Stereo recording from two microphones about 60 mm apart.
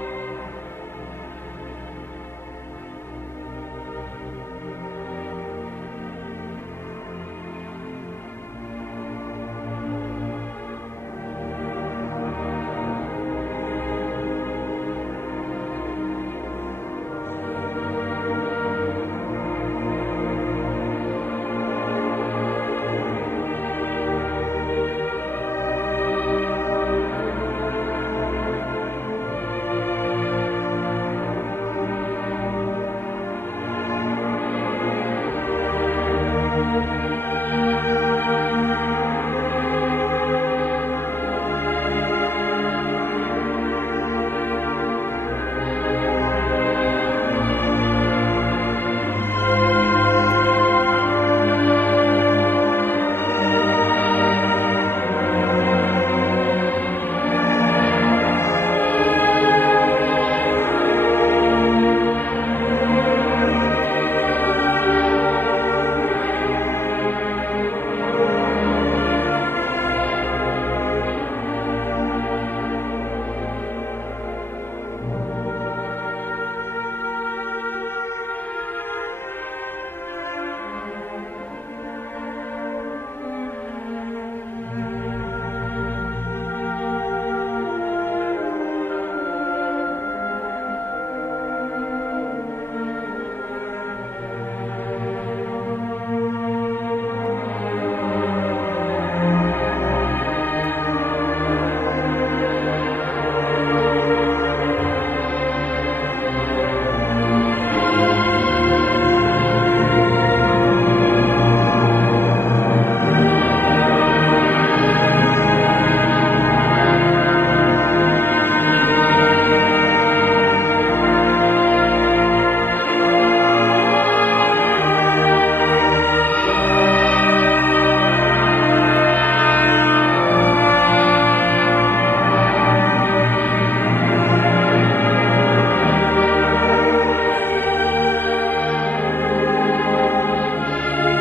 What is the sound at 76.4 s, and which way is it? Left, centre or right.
Music, left.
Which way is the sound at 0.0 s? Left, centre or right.
Left.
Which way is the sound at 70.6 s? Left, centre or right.
Left.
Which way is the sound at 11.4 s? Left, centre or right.
Left.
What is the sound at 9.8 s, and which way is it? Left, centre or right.
Music, left.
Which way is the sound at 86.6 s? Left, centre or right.
Left.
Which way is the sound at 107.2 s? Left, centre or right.
Left.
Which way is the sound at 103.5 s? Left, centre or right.
Left.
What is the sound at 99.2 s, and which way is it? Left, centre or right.
Music, left.